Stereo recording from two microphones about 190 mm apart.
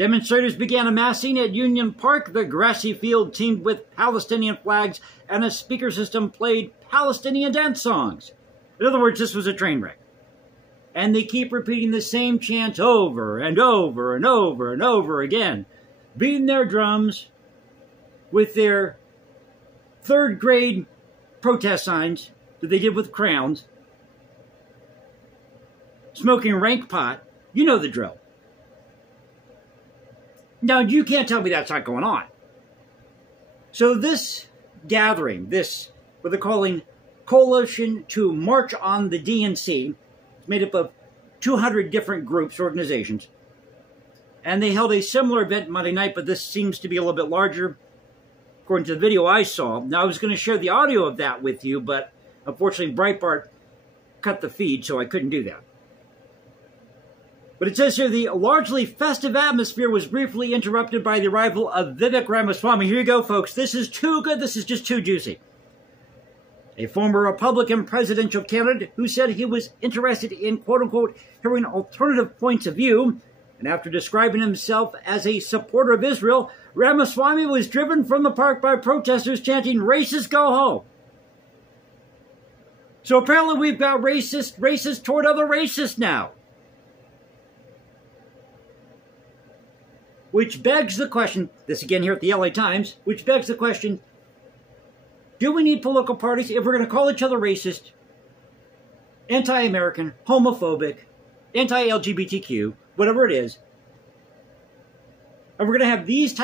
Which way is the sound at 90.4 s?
25° right (ahead or behind).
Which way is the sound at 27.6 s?
25° right (ahead or behind).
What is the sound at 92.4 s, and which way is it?
A man's voice, 25° right (ahead or behind).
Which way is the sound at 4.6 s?
20° right (ahead or behind).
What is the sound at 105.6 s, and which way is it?
A man's voice, 35° right (ahead or behind).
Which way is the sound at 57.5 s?
20° right (ahead or behind).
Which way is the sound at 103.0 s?
30° right (ahead or behind).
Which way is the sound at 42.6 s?
20° right (ahead or behind).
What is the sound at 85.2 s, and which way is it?
Speech, 10° right (ahead or behind).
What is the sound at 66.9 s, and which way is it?
Speech, 5° right (ahead or behind).